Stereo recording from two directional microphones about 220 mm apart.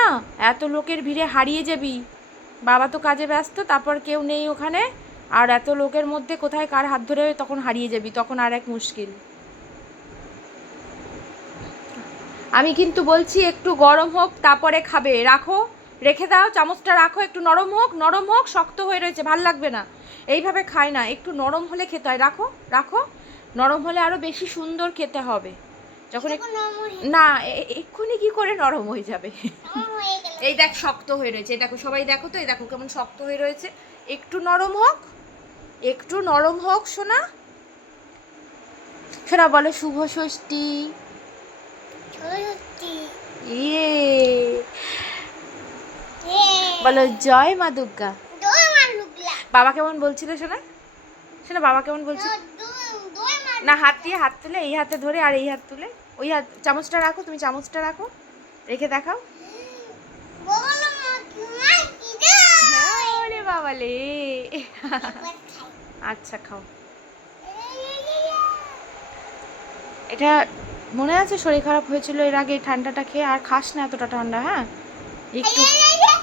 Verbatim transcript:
এত লোকের ভিড়ে হারিয়ে যাবি। বাবা তো কাজে ব্যস্ত, তারপর কেউ নেই ওখানে, আর এত লোকের মধ্যে কোথায় কার হাত ধরে তখন হারিয়ে যাবি, তখন আর এক মুশকিল। আমি কিন্তু বলছি একটু গরম হোক তারপরে খাবে। রাখো, রেখে দাও, চামচটা রাখো, একটু নরম হোক, নরম হোক, শক্ত হয়ে রয়েছে, ভাল লাগবে না, এইভাবে খায় না, একটু নরম হলে খেতে হয়। রাখো রাখো, নরম হলে আরও বেশি সুন্দর খেতে হবে। যখন না এক্ষুনি কি করে নরম হয়ে যাবে, এই দেখ শক্ত হয়ে রয়েছে, দেখো সবাই দেখো তো, এই দেখো কেমন শক্ত হয়ে রয়েছে। একটু নরম হোক, একটু নরম হোক সোনা। সোনা বলে শুভ ষষ্ঠী। ইয়ে বলো জয় মা দুর্গা। বাবা কেমন বলছিল শোনা, শোনা বাবা কেমন বলছিল না, হাত দিয়ে হাত তুলে, এই হাতে ধরে আর এই হাত তুলে, ওই হাত চামচটা রাখো, তুমি চামচটা রাখো, রেখে দেখাও। ওরে বাবালে, আচ্ছা খাও। এটা মনে আছে শরীর খারাপ হয়েছিল এর আগে ঠান্ডাটা খেয়ে, আর খাস না এতটা ঠান্ডা। হ্যাঁ একটু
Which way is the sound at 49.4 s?
10° left (ahead or behind).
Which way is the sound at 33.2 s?
5° left (ahead or behind).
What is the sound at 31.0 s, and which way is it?
A woman's voice, 30° right (ahead or behind).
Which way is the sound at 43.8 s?
15° left (ahead or behind).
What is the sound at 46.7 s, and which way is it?
A woman's voice, centre (ahead or behind).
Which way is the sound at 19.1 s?
5° left (ahead or behind).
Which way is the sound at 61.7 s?
25° left (ahead or behind).